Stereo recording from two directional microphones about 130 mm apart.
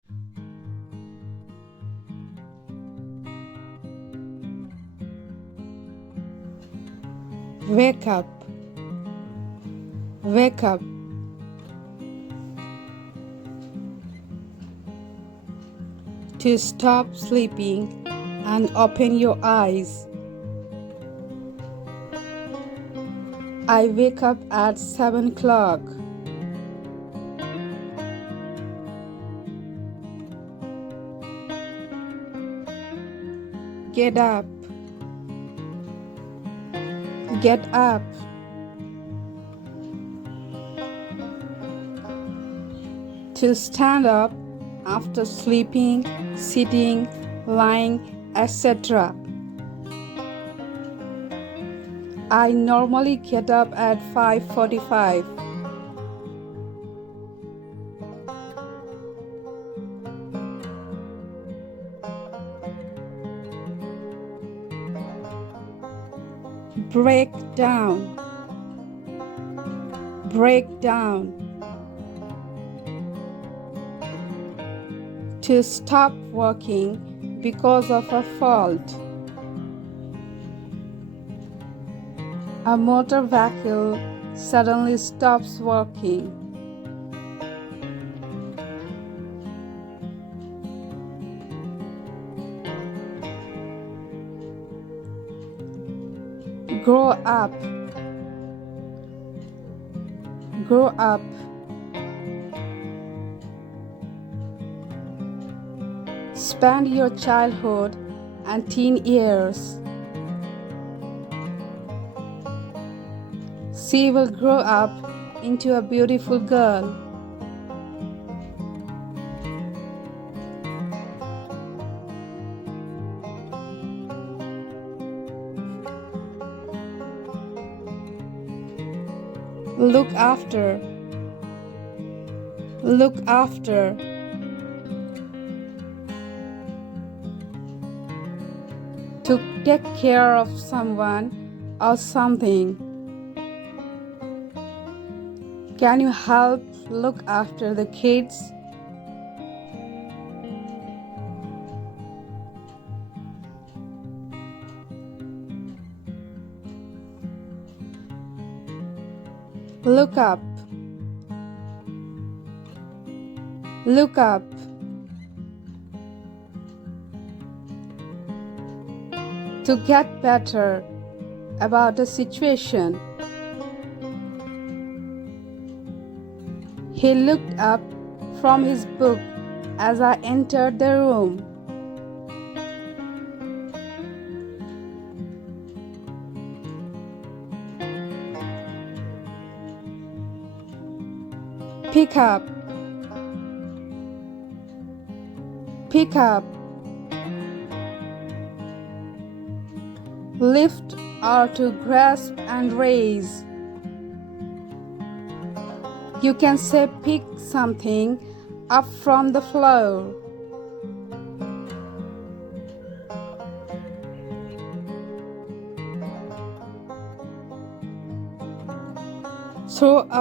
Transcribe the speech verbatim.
Wake up, wake up. To stop sleeping and open your eyes. I wake up at seven o'clock. Get up, get up. To stand up after sleeping, sitting, lying, et cetera. I normally get up at five forty-five. Break down, break down. To stop working because of a fault. A motor vehicle suddenly stops working. Grow up, grow up. Spend your childhood and teen years. She will grow up into a beautiful girl. Look after, look after. To take care of someone or something. Can you help look after the kids? Look up, look up. To get better about the situation. He looked up from his book as I entered the room. Pick up, pick up. Lift or to grasp and raise. You can say pick something up from the floor. Throw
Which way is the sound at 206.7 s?
45° right (ahead or behind).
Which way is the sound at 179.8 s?
40° right (ahead or behind).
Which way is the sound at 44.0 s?
55° right (ahead or behind).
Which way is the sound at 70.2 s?
65° right (ahead or behind).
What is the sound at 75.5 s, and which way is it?
Music, 55° right (ahead or behind).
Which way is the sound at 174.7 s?
50° left (ahead or behind).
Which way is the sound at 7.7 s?
60° right (ahead or behind).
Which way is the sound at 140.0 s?
45° right (ahead or behind).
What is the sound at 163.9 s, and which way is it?
Speech, 50° right (ahead or behind).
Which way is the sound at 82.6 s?
40° right (ahead or behind).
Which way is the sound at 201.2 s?
40° right (ahead or behind).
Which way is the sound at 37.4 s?
55° right (ahead or behind).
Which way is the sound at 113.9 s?
45° right (ahead or behind).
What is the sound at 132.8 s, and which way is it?
Speech, 70° right (ahead or behind).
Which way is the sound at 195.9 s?
50° right (ahead or behind).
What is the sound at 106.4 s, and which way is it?
Speech, 45° right (ahead or behind).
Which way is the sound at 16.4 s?
55° right (ahead or behind).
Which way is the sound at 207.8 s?
40° right (ahead or behind).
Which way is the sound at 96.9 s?
45° right (ahead or behind).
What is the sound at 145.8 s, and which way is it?
Speech, 45° right (ahead or behind).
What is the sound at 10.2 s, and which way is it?
Speech, 55° right (ahead or behind).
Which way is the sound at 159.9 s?
50° right (ahead or behind).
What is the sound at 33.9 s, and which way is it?
Speech, 70° right (ahead or behind).